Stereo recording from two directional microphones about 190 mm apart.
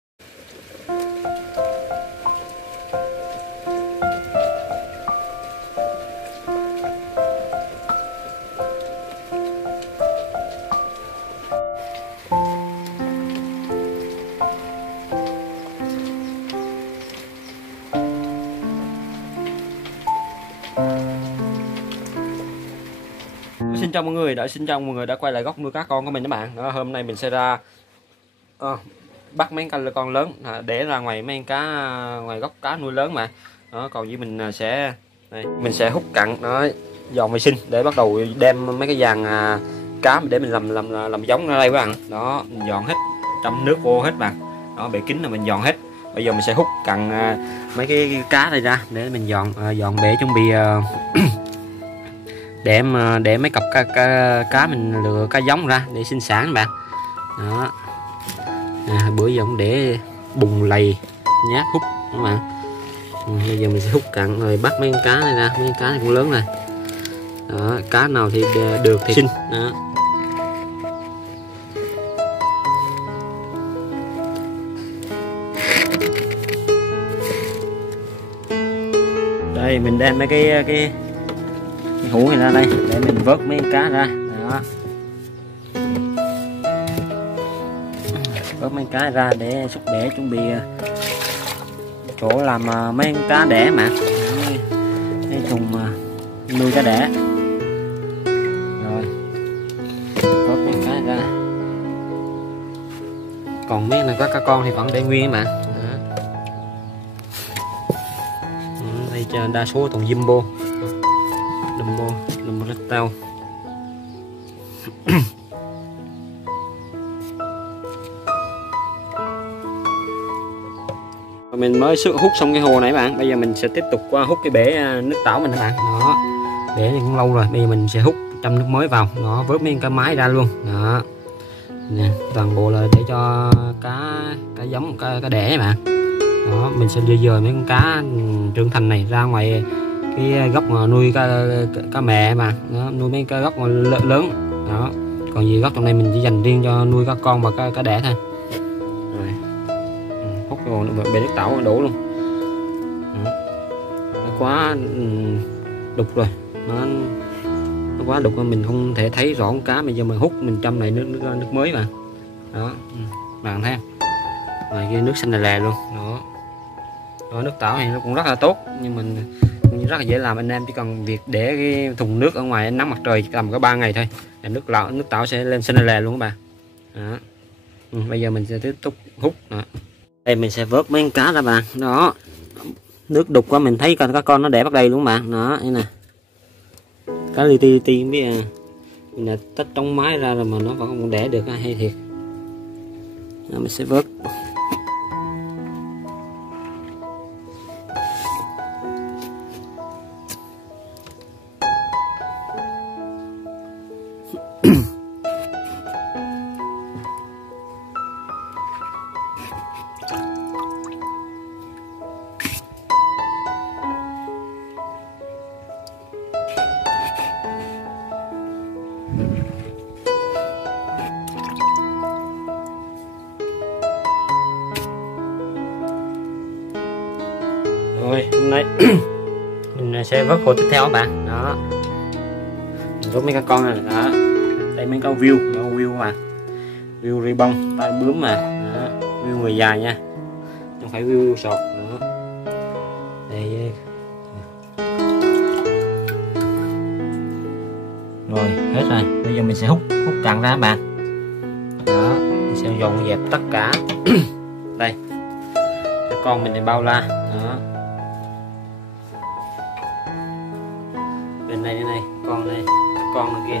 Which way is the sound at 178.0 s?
15° right (ahead or behind).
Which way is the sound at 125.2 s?
20° left (ahead or behind).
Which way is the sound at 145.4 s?
20° right (ahead or behind).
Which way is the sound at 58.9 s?
10° right (ahead or behind).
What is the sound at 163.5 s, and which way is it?
Speech, 5° left (ahead or behind).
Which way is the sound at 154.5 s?
5° left (ahead or behind).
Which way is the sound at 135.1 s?
15° right (ahead or behind).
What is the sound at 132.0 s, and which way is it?
Speech, 20° right (ahead or behind).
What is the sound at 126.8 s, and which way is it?
Speech, 10° right (ahead or behind).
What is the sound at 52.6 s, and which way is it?
Speech, 5° right (ahead or behind).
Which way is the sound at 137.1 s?
10° right (ahead or behind).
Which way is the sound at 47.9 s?
15° right (ahead or behind).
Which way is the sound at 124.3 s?
10° left (ahead or behind).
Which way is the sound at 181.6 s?
5° right (ahead or behind).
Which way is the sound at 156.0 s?
15° left (ahead or behind).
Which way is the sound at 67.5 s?
20° right (ahead or behind).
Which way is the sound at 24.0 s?
5° right (ahead or behind).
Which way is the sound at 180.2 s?
5° left (ahead or behind).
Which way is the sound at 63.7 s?
15° right (ahead or behind).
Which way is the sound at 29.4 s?
10° right (ahead or behind).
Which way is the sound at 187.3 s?
25° right (ahead or behind).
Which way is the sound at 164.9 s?
5° left (ahead or behind).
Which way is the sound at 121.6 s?
Centre (ahead or behind).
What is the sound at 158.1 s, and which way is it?
Speech, 10° left (ahead or behind).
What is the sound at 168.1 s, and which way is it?
Speech, 5° right (ahead or behind).